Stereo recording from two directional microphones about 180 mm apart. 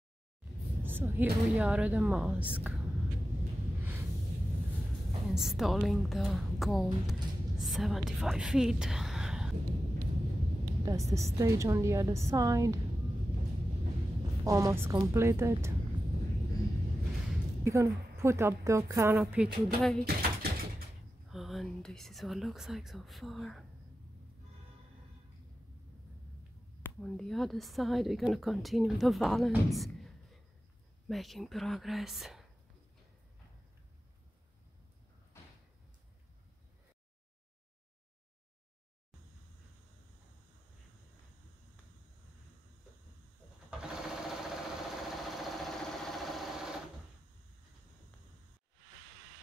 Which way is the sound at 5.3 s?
Centre (ahead or behind).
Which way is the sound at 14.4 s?
15° right (ahead or behind).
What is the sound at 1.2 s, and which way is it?
A woman's voice, 5° right (ahead or behind).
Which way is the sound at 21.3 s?
Centre (ahead or behind).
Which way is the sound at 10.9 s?
20° right (ahead or behind).